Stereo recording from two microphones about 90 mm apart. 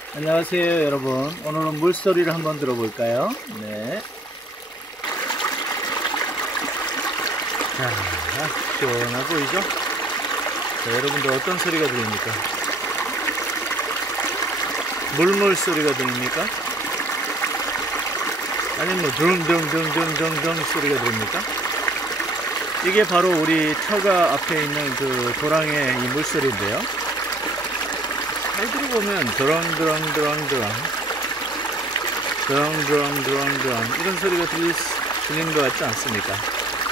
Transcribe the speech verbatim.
안녕하세요 여러분. 오늘은 물소리를 한번 들어볼까요? 네. 자, 시원해 보이죠? 자, 여러분들 어떤 소리가 들립니까? 물물 소리가 들립니까? 아니면 뭐 둥둥둥둥둥둥 소리가 들립니까? 이게 바로 우리 처가 앞에 있는 그 도랑의 이 물소리인데요. 잘 들어보면 드렁드렁드렁드렁 드렁드렁드렁드렁 이런 소리가 들리, 들리는 것 같지 않습니까?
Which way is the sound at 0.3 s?
15° left (ahead or behind).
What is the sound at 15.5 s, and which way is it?
Speech, centre (ahead or behind).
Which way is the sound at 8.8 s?
5° left (ahead or behind).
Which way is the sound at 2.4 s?
5° right (ahead or behind).